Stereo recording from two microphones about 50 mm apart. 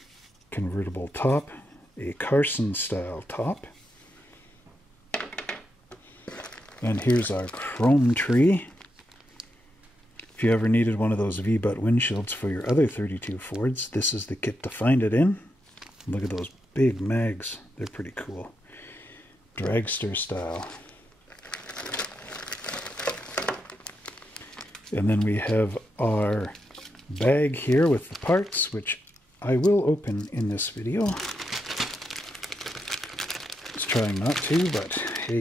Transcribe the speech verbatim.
convertible top, a Carson style top. And here's our chrome tree. If you ever needed one of those V-butt windshields for your other thirty-two Fords, this is the kit to find it in. Look at those big mags. They're pretty cool. Dragster style. And then we have our bag here with the parts, which I will open in this video. I was trying not to, but hey.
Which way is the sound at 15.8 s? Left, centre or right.
Centre.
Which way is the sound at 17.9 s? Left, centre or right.
Left.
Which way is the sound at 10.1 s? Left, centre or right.
Left.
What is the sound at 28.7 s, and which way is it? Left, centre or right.
Speech, left.